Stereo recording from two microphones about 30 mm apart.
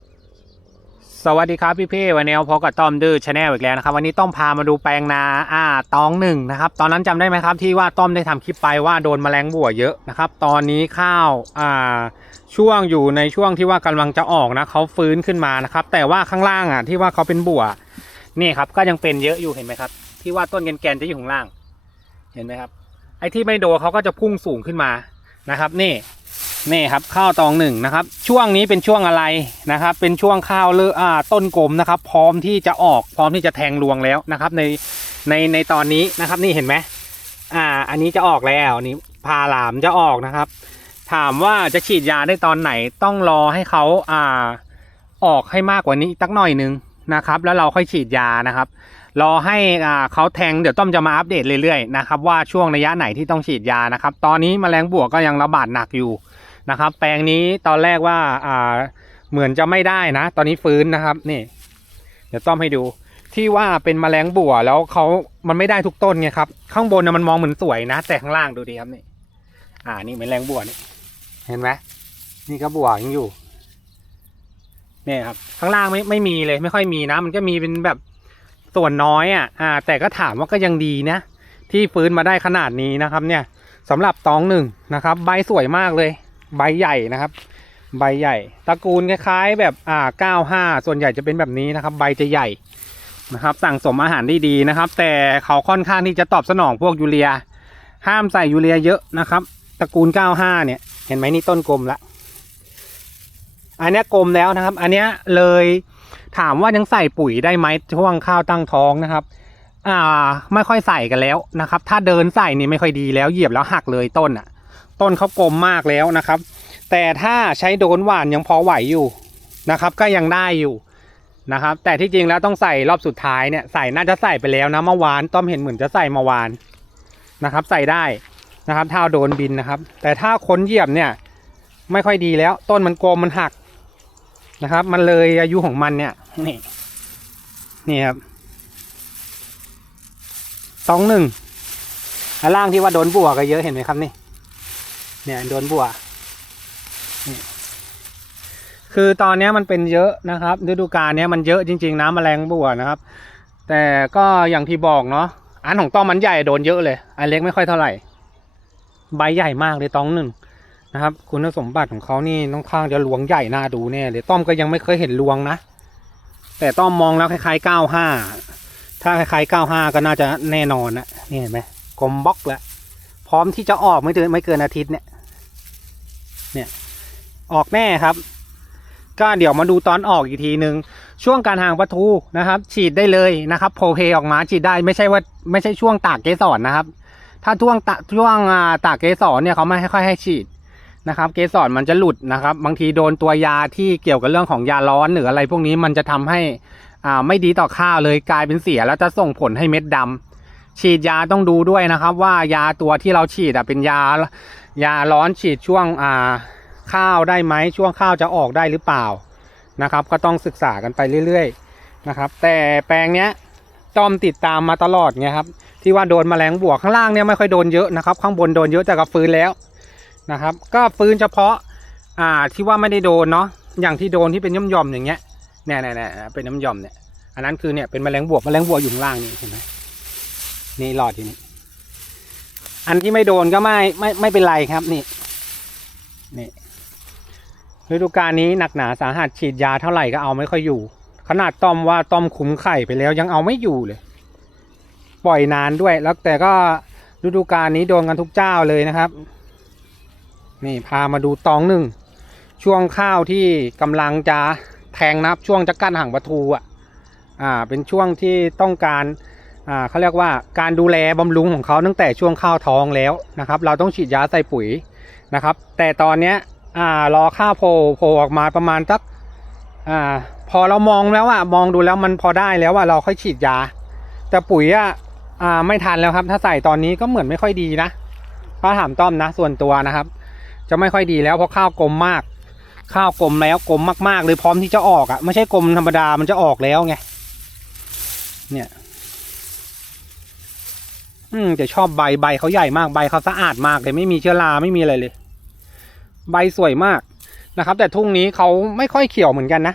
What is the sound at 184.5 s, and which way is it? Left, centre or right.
Speech, centre.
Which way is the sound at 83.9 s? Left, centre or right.
Left.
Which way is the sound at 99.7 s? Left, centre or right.
Centre.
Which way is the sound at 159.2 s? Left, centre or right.
Left.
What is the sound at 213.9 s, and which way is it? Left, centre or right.
Speech, centre.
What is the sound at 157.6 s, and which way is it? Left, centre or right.
Speech, left.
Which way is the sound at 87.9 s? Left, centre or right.
Centre.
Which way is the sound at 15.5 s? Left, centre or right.
Centre.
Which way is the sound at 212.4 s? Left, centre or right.
Left.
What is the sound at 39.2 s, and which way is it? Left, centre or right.
Speech, centre.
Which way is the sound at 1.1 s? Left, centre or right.
Centre.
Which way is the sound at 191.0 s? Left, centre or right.
Centre.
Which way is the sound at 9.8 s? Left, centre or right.
Centre.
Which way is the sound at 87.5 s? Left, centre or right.
Left.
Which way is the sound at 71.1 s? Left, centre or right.
Centre.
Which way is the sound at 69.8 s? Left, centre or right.
Centre.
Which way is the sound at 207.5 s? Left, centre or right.
Left.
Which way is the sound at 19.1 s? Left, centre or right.
Centre.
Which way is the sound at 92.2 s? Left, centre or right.
Left.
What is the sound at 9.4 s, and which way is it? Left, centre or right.
Speech, left.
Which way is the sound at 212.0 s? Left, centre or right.
Centre.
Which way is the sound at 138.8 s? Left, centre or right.
Centre.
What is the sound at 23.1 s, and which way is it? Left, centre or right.
Speech, centre.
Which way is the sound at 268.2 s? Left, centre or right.
Left.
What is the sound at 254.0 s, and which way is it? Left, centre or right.
Speech, left.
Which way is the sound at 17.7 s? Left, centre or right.
Centre.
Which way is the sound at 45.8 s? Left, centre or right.
Left.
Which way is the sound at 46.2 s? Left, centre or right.
Centre.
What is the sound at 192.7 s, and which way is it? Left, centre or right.
Speech, left.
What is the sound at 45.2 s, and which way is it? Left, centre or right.
Speech, left.